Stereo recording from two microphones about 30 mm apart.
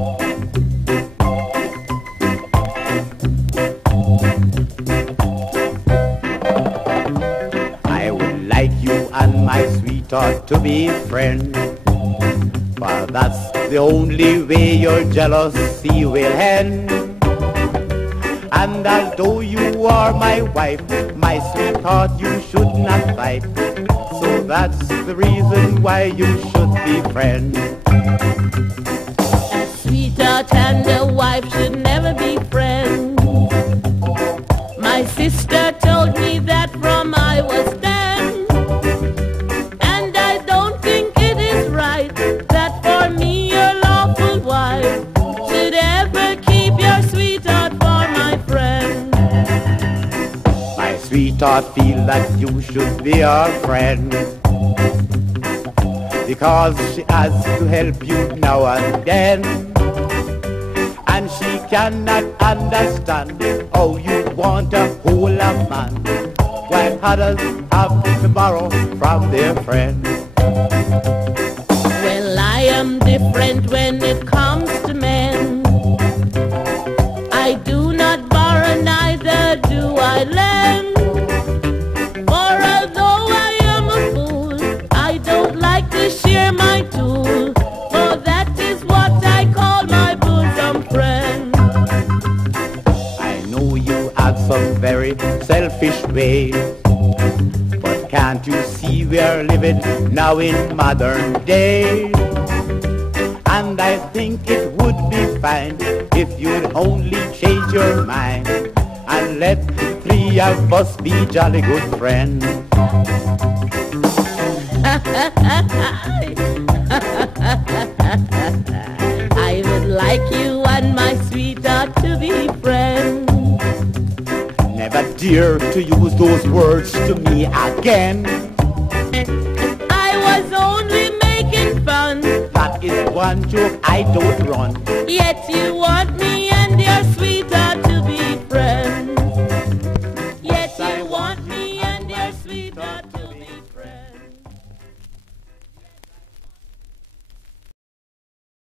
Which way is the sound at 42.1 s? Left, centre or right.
Left.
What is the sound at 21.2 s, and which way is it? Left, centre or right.
Music, centre.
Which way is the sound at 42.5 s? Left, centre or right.
Centre.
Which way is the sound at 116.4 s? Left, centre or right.
Left.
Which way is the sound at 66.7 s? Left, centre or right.
Centre.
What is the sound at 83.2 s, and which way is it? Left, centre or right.
Music, centre.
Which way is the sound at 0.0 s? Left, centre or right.
Centre.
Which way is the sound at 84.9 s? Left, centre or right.
Centre.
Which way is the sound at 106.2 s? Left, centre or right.
Centre.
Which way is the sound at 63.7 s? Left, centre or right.
Centre.